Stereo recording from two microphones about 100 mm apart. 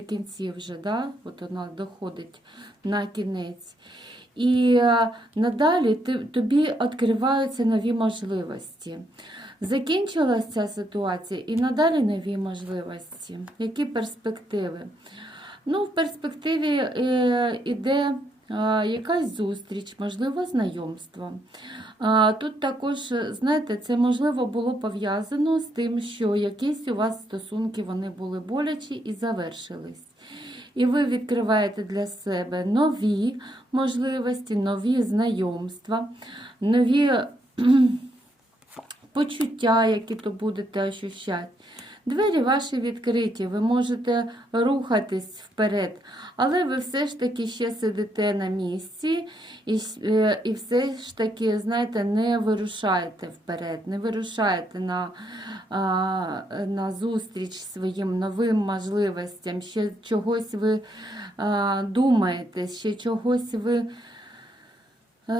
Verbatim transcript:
в кінці вже, да? От вона доходить на кінець. І надалі тобі відкриваються нові можливості. Закінчилася ця ситуація і надалі нові можливості. Які перспективи? Ну, в перспективі е, іде е, якась зустріч, можливо, знайомство. А, тут також, знаєте, це можливо було пов'язано з тим, що якісь у вас стосунки, вони були болячі і завершились. І ви відкриваєте для себе нові можливості, нові знайомства, нові почуття, які то будете ощущати. Двері ваші відкриті, ви можете рухатись вперед, але ви все ж таки ще сидите на місці і, і все ж таки, знаєте, не вирушаєте вперед, не вирушаєте на, на зустріч своїм новим можливостям, ще чогось ви думаєте, ще чогось ви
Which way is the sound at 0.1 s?
45° right (ahead or behind).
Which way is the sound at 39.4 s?
45° right (ahead or behind).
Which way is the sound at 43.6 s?
50° right (ahead or behind).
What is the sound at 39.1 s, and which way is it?
Speech, 60° right (ahead or behind).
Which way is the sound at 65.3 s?
45° right (ahead or behind).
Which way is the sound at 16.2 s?
50° right (ahead or behind).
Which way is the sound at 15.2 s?
55° right (ahead or behind).